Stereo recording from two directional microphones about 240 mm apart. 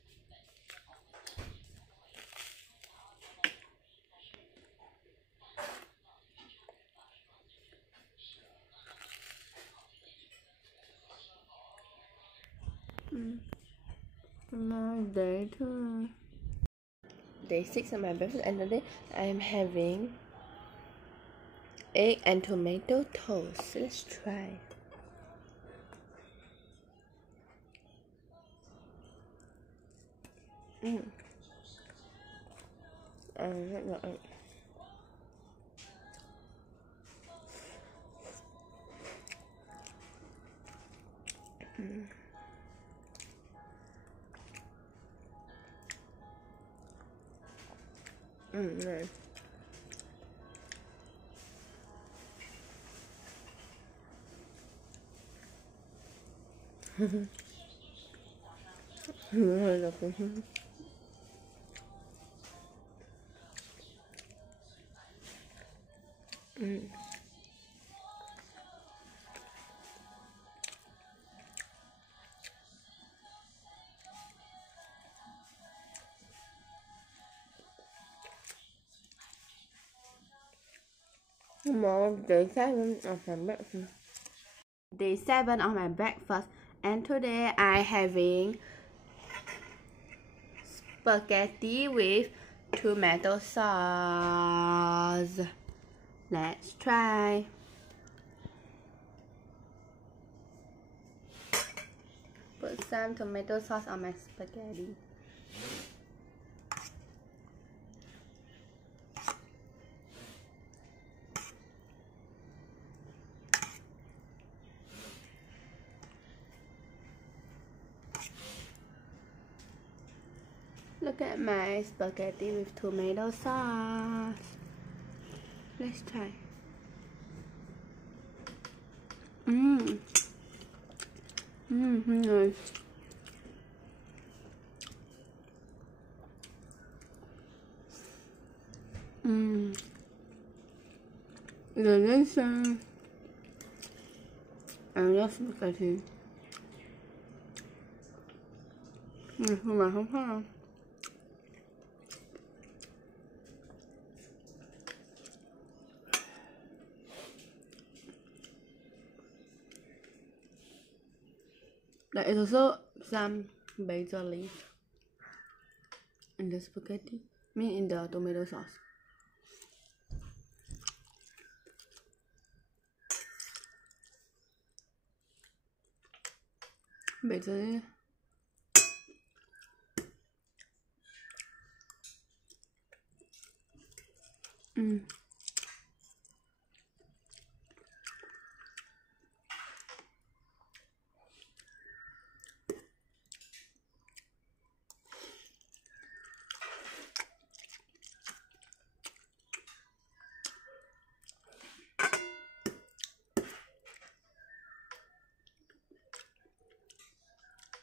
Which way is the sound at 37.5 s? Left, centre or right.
Centre.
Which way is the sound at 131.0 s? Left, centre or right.
Centre.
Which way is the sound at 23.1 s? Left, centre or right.
Centre.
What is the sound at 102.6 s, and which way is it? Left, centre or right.
Speech, centre.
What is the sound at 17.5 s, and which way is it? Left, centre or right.
A woman's voice, centre.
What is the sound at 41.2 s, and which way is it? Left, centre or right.
Music, centre.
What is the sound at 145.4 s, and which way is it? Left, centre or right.
Speech, centre.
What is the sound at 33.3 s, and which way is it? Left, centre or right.
A woman's voice, centre.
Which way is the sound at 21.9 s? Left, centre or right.
Centre.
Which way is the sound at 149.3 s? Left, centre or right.
Centre.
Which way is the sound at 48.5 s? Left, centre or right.
Centre.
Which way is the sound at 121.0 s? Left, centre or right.
Centre.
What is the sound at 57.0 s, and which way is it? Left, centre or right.
Speech, centre.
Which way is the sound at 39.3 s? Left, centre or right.
Centre.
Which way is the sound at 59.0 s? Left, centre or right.
Centre.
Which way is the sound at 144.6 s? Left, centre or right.
Centre.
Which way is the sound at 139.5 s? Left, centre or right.
Centre.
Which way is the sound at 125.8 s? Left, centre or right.
Centre.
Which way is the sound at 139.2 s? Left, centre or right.
Centre.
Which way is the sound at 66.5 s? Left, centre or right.
Centre.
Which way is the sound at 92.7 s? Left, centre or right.
Centre.